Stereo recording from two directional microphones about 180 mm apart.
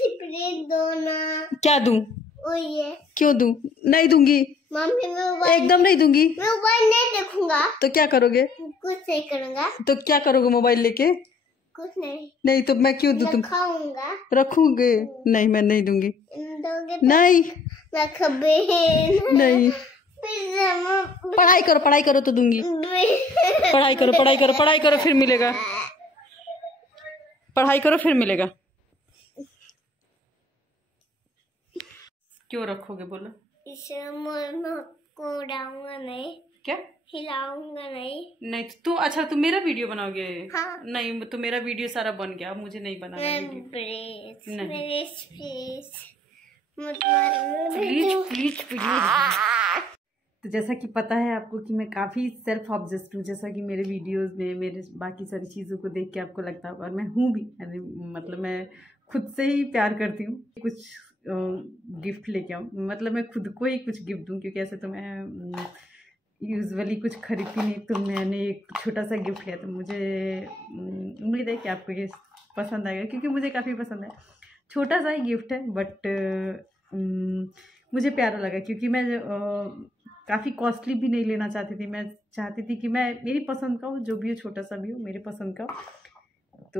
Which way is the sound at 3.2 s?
50° left (ahead or behind).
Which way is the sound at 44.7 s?
30° left (ahead or behind).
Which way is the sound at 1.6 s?
40° left (ahead or behind).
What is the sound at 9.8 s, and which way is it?
A woman's voice, 55° left (ahead or behind).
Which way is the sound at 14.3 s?
50° left (ahead or behind).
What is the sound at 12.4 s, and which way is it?
A woman's voice, 55° left (ahead or behind).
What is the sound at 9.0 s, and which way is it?
A child's voice, 5° left (ahead or behind).